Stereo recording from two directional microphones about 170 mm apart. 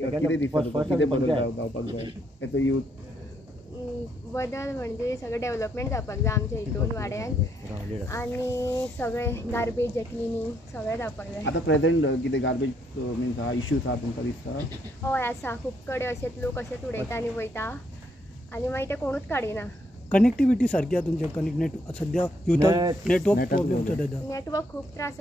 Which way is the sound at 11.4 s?
90° left.